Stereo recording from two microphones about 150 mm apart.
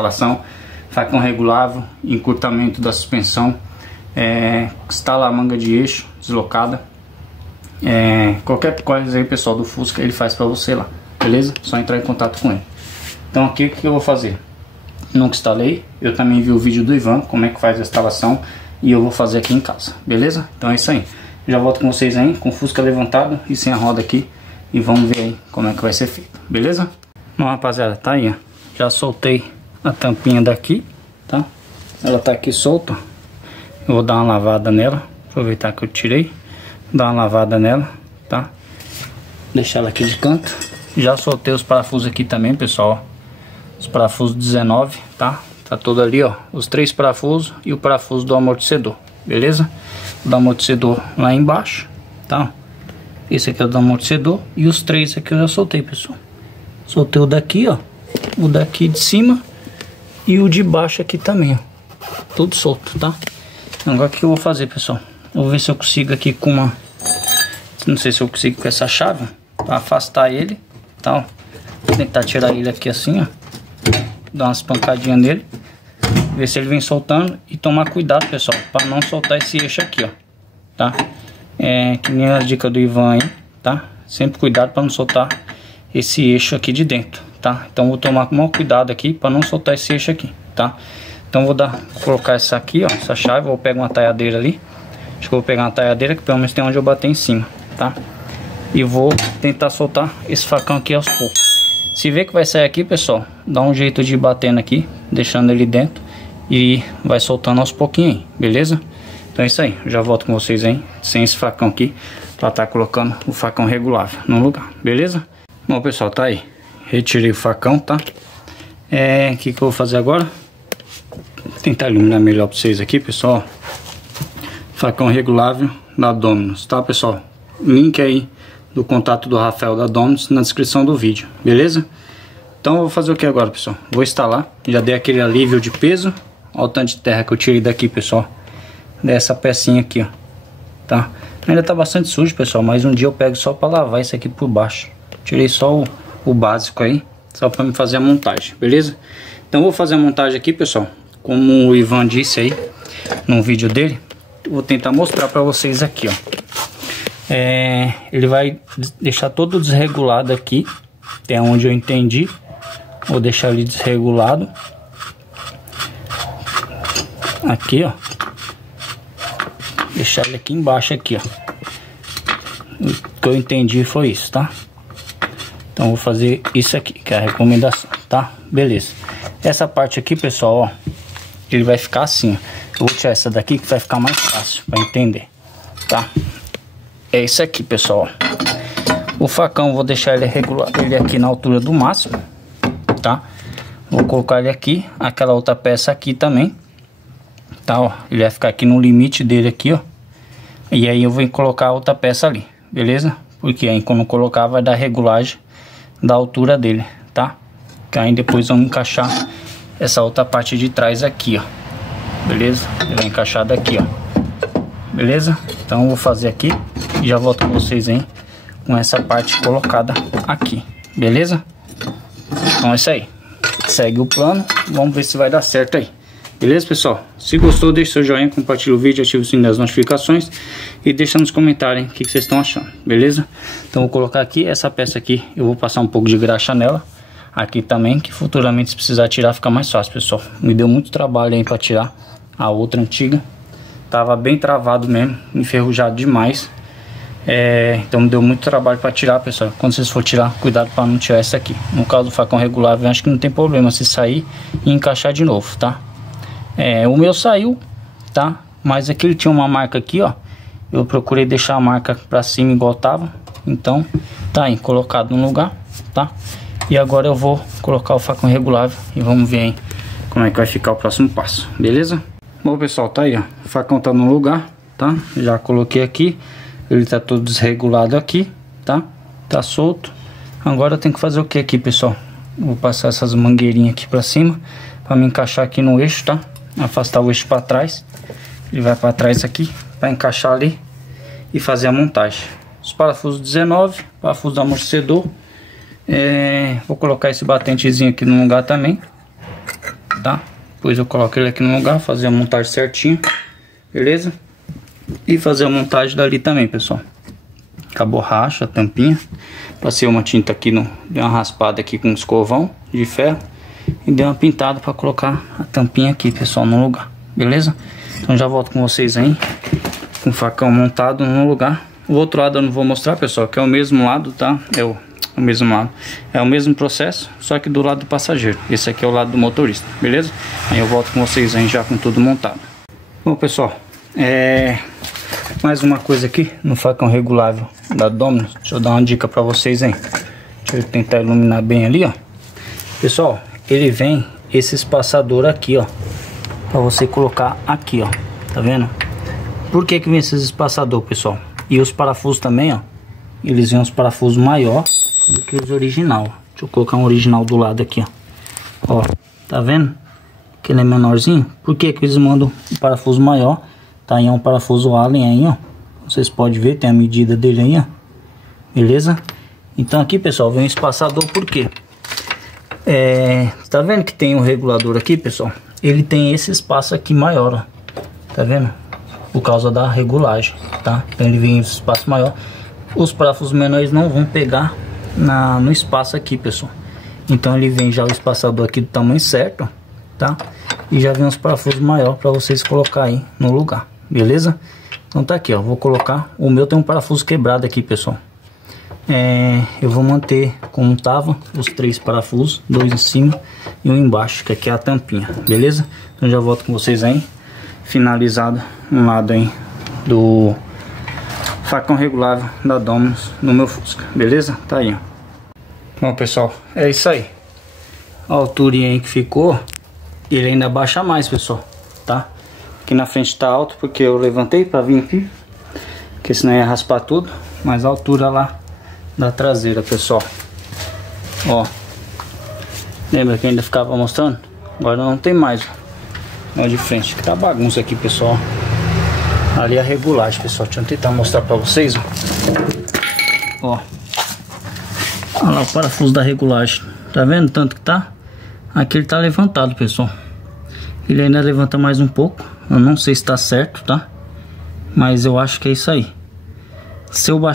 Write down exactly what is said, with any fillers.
Facão regulável, encurtamento da suspensão, é, instala a manga de eixo deslocada, é, qualquer coisa aí pessoal do Fusca ele faz pra você lá, beleza? Só entrar em contato com ele. Então aqui o que eu vou fazer? Nunca instalei, eu também vi o vídeo do Ivan, como é que faz a instalação, e eu vou fazer aqui em casa, beleza? Então é isso aí, já volto com vocês aí, com o Fusca levantado e sem a roda aqui, e vamos ver aí como é que vai ser feito, beleza? Bom rapaziada, tá aí ó, já soltei a tampinha daqui, tá? Ela tá aqui solta. Eu vou dar uma lavada nela, aproveitar que eu tirei, dar uma lavada nela, tá? Deixar ela aqui de canto. Já soltei os parafusos aqui também, pessoal. Os parafusos dezenove, tá? Tá todo ali, ó, os três parafusos e o parafuso do amortecedor, beleza? Do amortecedor lá embaixo, tá? Esse aqui é o do amortecedor e os três aqui eu já soltei, pessoal. Soltei o daqui, ó, o daqui de cima e o de baixo aqui também, ó. Tudo solto, tá? Agora o que eu vou fazer, pessoal? Eu vou ver se eu consigo aqui com uma... Não sei se eu consigo com essa chave, pra afastar ele, tá? Vou tentar tirar ele aqui assim, ó. Dar umas pancadinhas nele. Ver se ele vem soltando. E tomar cuidado, pessoal, pra não soltar esse eixo aqui, ó. Tá? É que nem a dica do Ivan aí, tá? Sempre cuidado pra não soltar esse eixo aqui de dentro, tá? Então vou tomar com maior cuidado aqui para não soltar esse eixo aqui, tá? Então vou dar, colocar essa aqui, ó, essa chave, vou pegar uma talhadeira ali. Acho que eu vou pegar uma talhadeira que pelo menos tem onde eu bater em cima, tá? E vou tentar soltar esse facão aqui aos poucos. Se ver que vai sair aqui, pessoal, dá um jeito de ir batendo aqui, deixando ele dentro e vai soltando aos pouquinhos aí, beleza? Então é isso aí, já volto com vocês aí, sem esse facão aqui, para estar tá colocando o facão regulável no lugar, beleza? Bom pessoal, tá aí, retirei o facão, tá? É, o que que eu vou fazer agora? Vou tentar iluminar melhor para vocês aqui, pessoal. Facão regulável da Dominus, tá pessoal? Link aí do contato do Rafael da Dominus na descrição do vídeo, beleza? Então eu vou fazer o que agora, pessoal? Vou instalar, já dei aquele alívio de peso. Olha o tanto de terra que eu tirei daqui, pessoal. Dessa pecinha aqui, ó, tá? Ainda tá bastante sujo, pessoal, mas um dia eu pego só para lavar isso aqui por baixo. Tirei só o, o básico aí, só para me fazer a montagem, beleza? Então vou fazer a montagem aqui, pessoal. Como o Ivan disse aí no vídeo dele, vou tentar mostrar para vocês aqui, ó. É, ele vai deixar todo desregulado aqui, até onde eu entendi. Vou deixar ele desregulado aqui, ó. Deixar ele aqui embaixo aqui, ó. O que eu entendi foi isso, tá? Então vou fazer isso aqui, que é a recomendação, tá? Beleza. Essa parte aqui, pessoal, ó, ele vai ficar assim, ó. Eu vou tirar essa daqui que vai ficar mais fácil para entender, tá? É isso aqui, pessoal, ó. O facão vou deixar ele regular, ele aqui na altura do máximo, tá? Vou colocar ele aqui, aquela outra peça aqui também, tá? Ó, ele vai ficar aqui no limite dele aqui, ó. E aí eu vou colocar a outra peça ali, beleza? Porque aí quando colocar vai dar regulagem da altura dele, tá? Que aí depois vamos encaixar essa outra parte de trás aqui, ó. Beleza? Ele vai encaixar daqui, ó. Beleza? Então eu vou fazer aqui e já volto com vocês aí com essa parte colocada aqui, beleza? Então é isso aí. Segue o plano, vamos ver se vai dar certo aí. Beleza, pessoal? Se gostou, deixe seu joinha, compartilhe o vídeo, ative o sininho das notificações e deixa nos comentários o que, que vocês estão achando, beleza? Então vou colocar aqui, essa peça aqui, eu vou passar um pouco de graxa nela, aqui também, que futuramente se precisar tirar fica mais fácil, pessoal. Me deu muito trabalho aí para tirar a outra antiga, Tava bem travado mesmo, enferrujado demais. É, então me deu muito trabalho para tirar, pessoal. Quando vocês for tirar, cuidado para não tirar essa aqui. No caso do facão regulável, acho que não tem problema se sair e encaixar de novo, tá? É, o meu saiu, tá? Mas aqui ele tinha uma marca aqui, ó. Eu procurei deixar a marca para cima igual tava. Então tá aí, colocado no lugar, tá? E agora eu vou colocar o facão regulável e vamos ver aí como é que vai ficar o próximo passo, beleza? Bom, pessoal, tá aí, ó. O facão tá no lugar, tá? Já coloquei aqui. Ele tá todo desregulado aqui, tá? Tá solto. Agora eu tenho que fazer o que aqui, pessoal? Vou passar essas mangueirinhas aqui pra cima pra me encaixar aqui no eixo, tá? Afastar o eixo pra trás. Ele vai pra trás aqui pra encaixar ali e fazer a montagem. Os parafusos dezenove, parafuso do amortecedor. É, vou colocar esse batentezinho aqui no lugar também, tá? Depois eu coloco ele aqui no lugar, fazer a montagem certinho, beleza? E fazer a montagem dali também, pessoal. Com a borracha, a tampinha. Passei uma tinta aqui, no, dei uma raspada aqui com um escovão de ferro. E dei uma pintada para colocar a tampinha aqui, pessoal, no lugar, beleza? Então já volto com vocês aí, com o facão montado no lugar. O outro lado eu não vou mostrar, pessoal, que é o mesmo lado, tá? É o, o mesmo lado. É o mesmo processo, só que do lado do passageiro. Esse aqui é o lado do motorista, beleza? Aí eu volto com vocês aí já com tudo montado. Bom, pessoal, é... mais uma coisa aqui no facão regulável da Dominus. Deixa eu dar uma dica pra vocês aí. Deixa eu tentar iluminar bem ali, ó. Pessoal, ele vem esse espaçador aqui, ó, pra você colocar aqui, ó. Tá vendo? Por que que vem esse espaçador, pessoal? E os parafusos também, ó, eles vêm uns parafusos maior do que os original. Deixa eu colocar um original do lado aqui, ó. Ó, tá vendo? Que ele é menorzinho. Por que que eles mandam um parafuso maior? Tá aí, é um parafuso Allen aí, ó. Vocês podem ver, tem a medida dele aí, ó. Beleza? Então aqui, pessoal, vem um espaçador, por quê? É, tá vendo que tem um regulador aqui, pessoal? Ele tem esse espaço aqui maior, ó. Tá vendo? Por causa da regulagem, tá? Então ele vem esse espaço maior. Os parafusos menores não vão pegar na, no espaço aqui, pessoal. Então ele vem já o espaçador aqui do tamanho certo, ó, tá? E já vem os parafusos maior para vocês colocar aí no lugar, beleza? Então tá aqui, ó, vou colocar. O meu tem um parafuso quebrado aqui, pessoal. É, eu vou manter como tava os três parafusos, dois em cima e um embaixo, que aqui é a tampinha, beleza? Então já volto com vocês aí, finalizado um lado aí do facão regulável da Dominus no meu Fusca, beleza? Tá aí, ó. Bom, pessoal, é isso aí. A alturinha aí que ficou, ele ainda baixa mais, pessoal, tá? Aqui na frente tá alto porque eu levantei para vir aqui, porque senão ia raspar tudo. Mas a altura lá da traseira, pessoal, ó, lembra que ainda ficava mostrando? Agora não tem mais, ó. Ó, de frente, que tá bagunça aqui, pessoal. Ali é a regulagem, pessoal. Deixa eu tentar mostrar pra vocês, ó. Ó, olha lá o parafuso da regulagem. Tá vendo tanto que tá? Aqui ele tá levantado, pessoal. Ele ainda levanta mais um pouco. Eu não sei se tá certo, tá? Mas eu acho que é isso aí. Se eu baixar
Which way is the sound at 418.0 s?
10° left (ahead or behind).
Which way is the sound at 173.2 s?
10° left (ahead or behind).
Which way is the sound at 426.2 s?
5° left (ahead or behind).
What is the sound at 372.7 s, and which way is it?
Speech, 5° left (ahead or behind).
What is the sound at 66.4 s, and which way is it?
Speech, 15° right (ahead or behind).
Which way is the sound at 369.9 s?
35° left (ahead or behind).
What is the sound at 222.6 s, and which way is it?
Speech, 5° left (ahead or behind).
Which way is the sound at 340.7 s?
10° right (ahead or behind).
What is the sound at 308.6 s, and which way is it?
Speech, centre (ahead or behind).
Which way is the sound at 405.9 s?
25° left (ahead or behind).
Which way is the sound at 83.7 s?
5° left (ahead or behind).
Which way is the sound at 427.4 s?
20° left (ahead or behind).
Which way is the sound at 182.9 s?
20° left (ahead or behind).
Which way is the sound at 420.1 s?
20° left (ahead or behind).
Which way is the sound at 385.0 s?
20° left (ahead or behind).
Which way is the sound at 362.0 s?
5° right (ahead or behind).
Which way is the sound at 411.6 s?
20° left (ahead or behind).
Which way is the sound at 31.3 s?
40° left (ahead or behind).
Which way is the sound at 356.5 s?
5° right (ahead or behind).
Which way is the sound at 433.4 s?
20° left (ahead or behind).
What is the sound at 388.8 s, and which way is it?
Speech, 20° left (ahead or behind).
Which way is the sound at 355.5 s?
15° right (ahead or behind).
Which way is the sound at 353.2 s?
5° left (ahead or behind).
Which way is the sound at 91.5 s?
5° left (ahead or behind).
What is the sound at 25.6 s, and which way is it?
Speech, 20° left (ahead or behind).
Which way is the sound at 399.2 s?
25° left (ahead or behind).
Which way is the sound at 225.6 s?
Centre (ahead or behind).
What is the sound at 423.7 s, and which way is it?
Speech, 10° left (ahead or behind).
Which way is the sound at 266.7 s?
Centre (ahead or behind).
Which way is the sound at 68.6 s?
Centre (ahead or behind).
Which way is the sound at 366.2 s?
25° left (ahead or behind).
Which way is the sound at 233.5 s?
25° left (ahead or behind).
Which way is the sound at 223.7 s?
20° left (ahead or behind).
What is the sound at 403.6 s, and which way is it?
Speech, 20° left (ahead or behind).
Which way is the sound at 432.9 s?
30° left (ahead or behind).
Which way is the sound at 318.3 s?
15° left (ahead or behind).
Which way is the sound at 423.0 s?
35° left (ahead or behind).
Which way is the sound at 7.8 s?
15° left (ahead or behind).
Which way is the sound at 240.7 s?
35° left (ahead or behind).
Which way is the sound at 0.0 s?
10° left (ahead or behind).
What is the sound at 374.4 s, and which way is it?
Speech, 15° right (ahead or behind).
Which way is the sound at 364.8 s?
25° left (ahead or behind).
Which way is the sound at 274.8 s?
5° left (ahead or behind).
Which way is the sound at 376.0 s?
25° left (ahead or behind).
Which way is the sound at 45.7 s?
5° left (ahead or behind).